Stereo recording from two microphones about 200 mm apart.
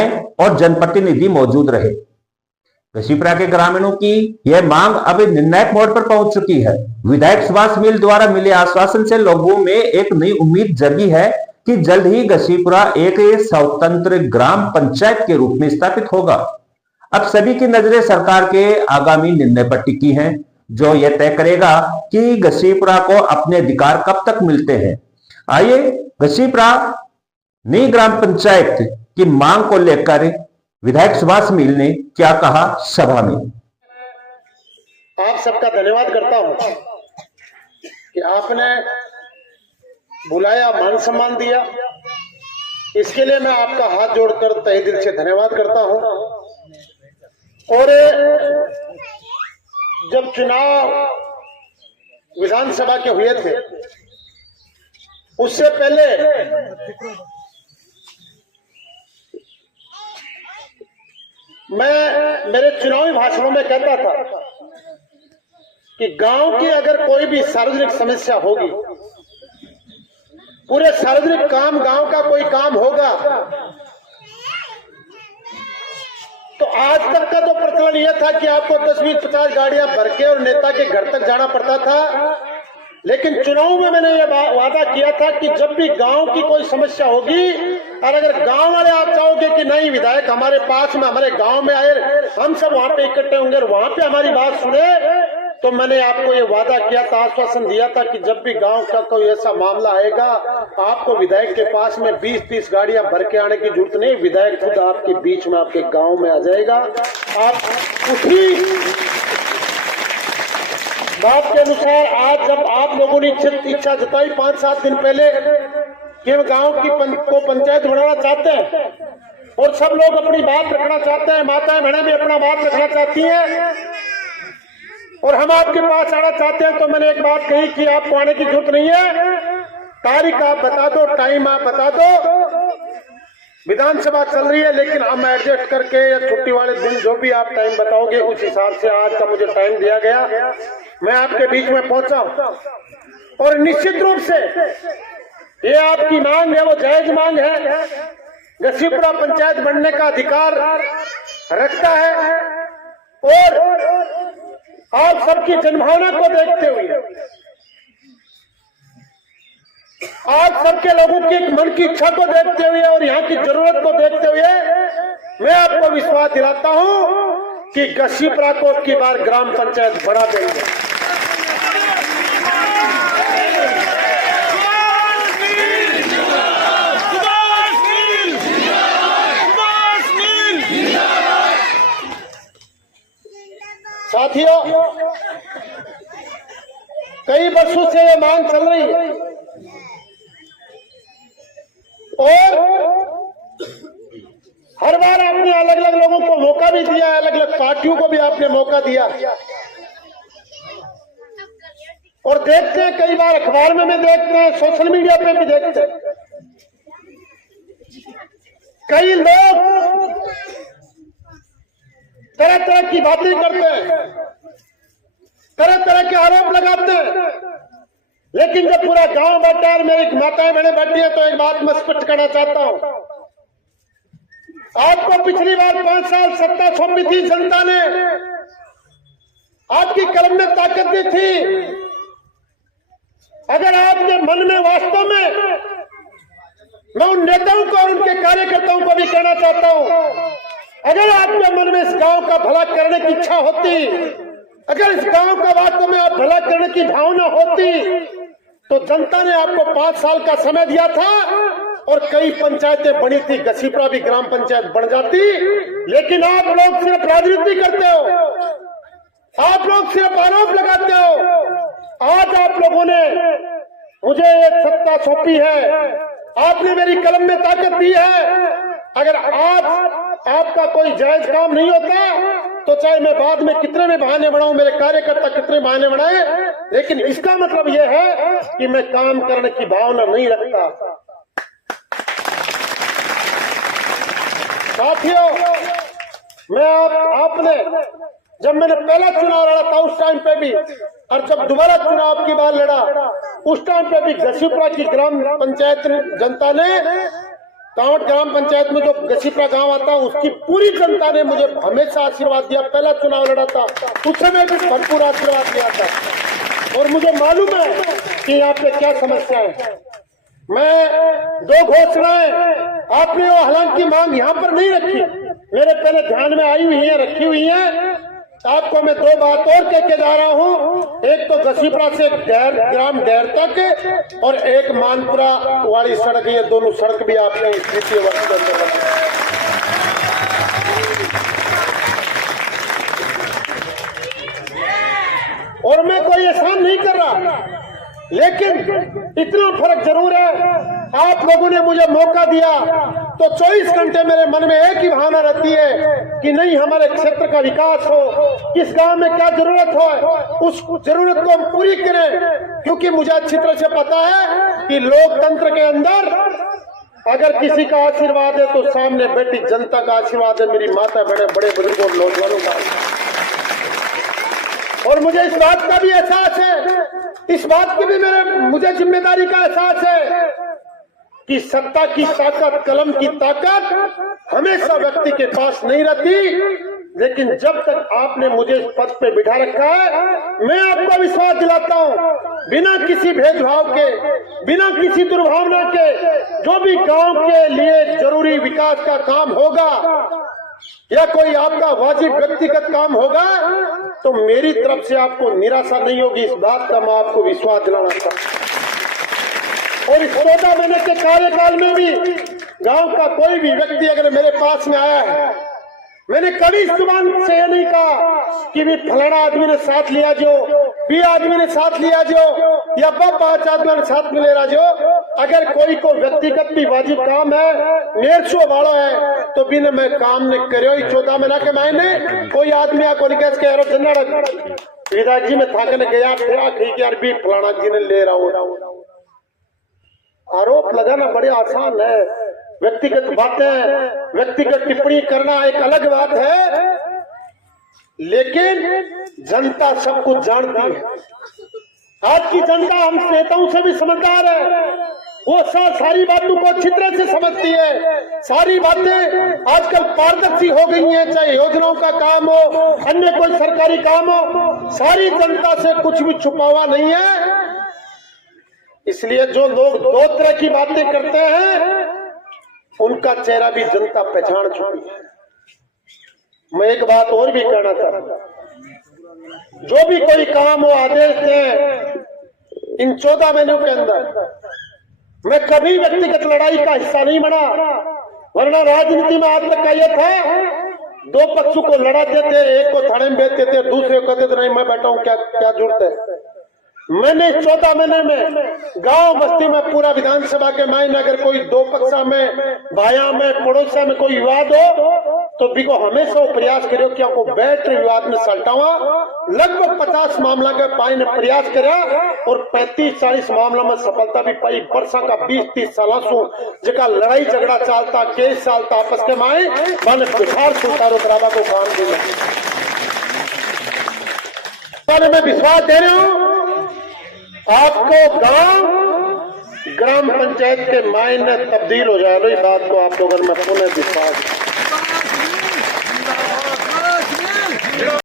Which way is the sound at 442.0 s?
40° left (ahead or behind).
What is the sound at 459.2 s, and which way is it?
A man's voice, 40° left (ahead or behind).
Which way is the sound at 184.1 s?
35° left (ahead or behind).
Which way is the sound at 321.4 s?
35° left (ahead or behind).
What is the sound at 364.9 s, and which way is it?
A man's voice, 40° left (ahead or behind).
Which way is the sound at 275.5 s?
45° left (ahead or behind).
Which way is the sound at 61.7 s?
45° left (ahead or behind).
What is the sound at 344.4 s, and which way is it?
A man's voice, 40° left (ahead or behind).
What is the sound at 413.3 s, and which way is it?
A man's voice, 40° left (ahead or behind).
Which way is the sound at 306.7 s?
40° left (ahead or behind).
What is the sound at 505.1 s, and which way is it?
A man's voice, 40° left (ahead or behind).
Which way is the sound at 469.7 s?
40° left (ahead or behind).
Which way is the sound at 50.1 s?
45° left (ahead or behind).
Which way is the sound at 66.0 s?
45° left (ahead or behind).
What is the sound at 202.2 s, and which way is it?
A man's voice, 40° left (ahead or behind).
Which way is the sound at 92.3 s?
40° left (ahead or behind).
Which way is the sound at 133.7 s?
50° left (ahead or behind).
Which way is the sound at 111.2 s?
40° left (ahead or behind).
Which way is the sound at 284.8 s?
40° left (ahead or behind).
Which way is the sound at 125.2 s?
45° left (ahead or behind).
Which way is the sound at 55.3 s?
45° left (ahead or behind).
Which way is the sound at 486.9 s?
40° left (ahead or behind).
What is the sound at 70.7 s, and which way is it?
A man's voice, 45° left (ahead or behind).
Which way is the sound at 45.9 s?
50° left (ahead or behind).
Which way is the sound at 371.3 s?
40° left (ahead or behind).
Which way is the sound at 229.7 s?
40° left (ahead or behind).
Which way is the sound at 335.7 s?
35° left (ahead or behind).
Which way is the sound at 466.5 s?
40° left (ahead or behind).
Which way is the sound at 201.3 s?
50° right (ahead or behind).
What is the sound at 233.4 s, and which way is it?
A man's voice, 45° left (ahead or behind).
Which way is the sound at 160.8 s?
45° left (ahead or behind).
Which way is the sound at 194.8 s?
45° left (ahead or behind).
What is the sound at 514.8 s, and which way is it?
A man's voice, 45° left (ahead or behind).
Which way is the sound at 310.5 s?
40° left (ahead or behind).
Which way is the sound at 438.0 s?
40° left (ahead or behind).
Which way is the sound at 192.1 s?
40° left (ahead or behind).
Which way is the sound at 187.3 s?
35° left (ahead or behind).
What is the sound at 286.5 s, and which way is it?
A woman's voice, 45° left (ahead or behind).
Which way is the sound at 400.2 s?
40° left (ahead or behind).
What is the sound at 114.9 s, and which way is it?
A man's voice, 35° left (ahead or behind).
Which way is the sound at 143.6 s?
50° left (ahead or behind).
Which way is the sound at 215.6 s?
45° left (ahead or behind).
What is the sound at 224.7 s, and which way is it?
A man's voice, 40° left (ahead or behind).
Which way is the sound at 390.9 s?
40° left (ahead or behind).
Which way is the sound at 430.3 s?
40° left (ahead or behind).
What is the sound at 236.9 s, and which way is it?
A man's voice, 40° left (ahead or behind).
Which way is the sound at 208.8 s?
45° left (ahead or behind).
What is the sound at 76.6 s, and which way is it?
A man's voice, 45° left (ahead or behind).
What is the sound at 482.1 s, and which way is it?
A man's voice, 40° left (ahead or behind).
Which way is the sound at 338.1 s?
35° left (ahead or behind).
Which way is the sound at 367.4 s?
40° left (ahead or behind).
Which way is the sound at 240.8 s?
40° left (ahead or behind).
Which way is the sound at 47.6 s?
45° left (ahead or behind).